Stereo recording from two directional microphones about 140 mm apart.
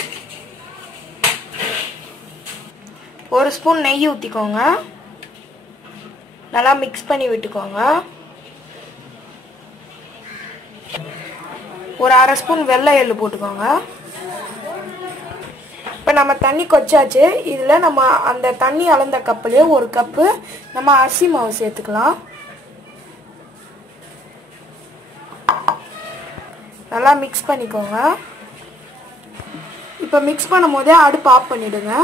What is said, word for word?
ஒரு ஸ்பூன் நெய் ஊற்றிக்கோங்க. நல்லா மிக்ஸ் பண்ணி விட்டுக்கோங்க. ஒரு அரை ஸ்பூன் வெள்ளை எள்ளு போட்டுக்கோங்க. இப்போ நம்ம தண்ணி கொச்சாச்சு. இதில் நம்ம அந்த தண்ணி அளந்த கப்புலேயே ஒரு கப்பு நம்ம அரிசி மாவு சேர்த்துக்கலாம். நல்லா மிக்ஸ் பண்ணிக்கோங்க. இப்போ மிக்ஸ் பண்ணும் போதே அடுப்பு ஆஃப் பண்ணிவிடுங்க.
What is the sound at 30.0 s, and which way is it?
A woman's voice, centre (ahead or behind).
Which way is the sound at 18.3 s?
15° right (ahead or behind).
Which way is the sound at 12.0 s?
5° left (ahead or behind).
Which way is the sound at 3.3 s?
Centre (ahead or behind).